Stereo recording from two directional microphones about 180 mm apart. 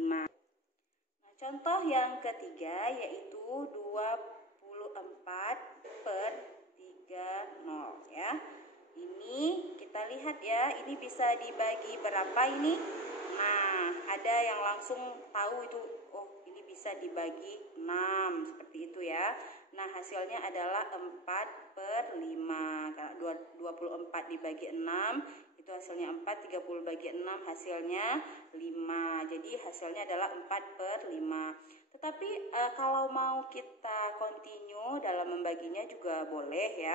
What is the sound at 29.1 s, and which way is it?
Speech, 35° left (ahead or behind).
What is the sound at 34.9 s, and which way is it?
A man's voice, 50° left (ahead or behind).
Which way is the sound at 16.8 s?
45° left (ahead or behind).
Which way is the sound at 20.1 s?
45° left (ahead or behind).